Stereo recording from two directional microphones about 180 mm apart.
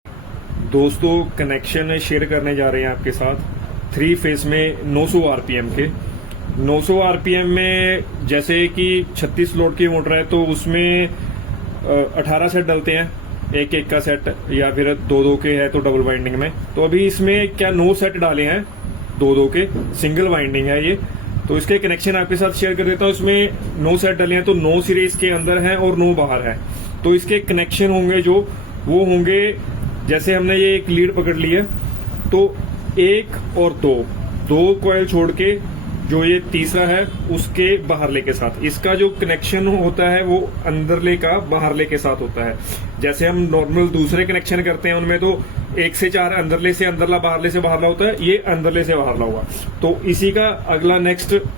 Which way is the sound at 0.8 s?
50° right (ahead or behind).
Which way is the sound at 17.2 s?
45° right (ahead or behind).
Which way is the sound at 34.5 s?
50° right (ahead or behind).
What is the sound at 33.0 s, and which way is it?
Speech, 45° right (ahead or behind).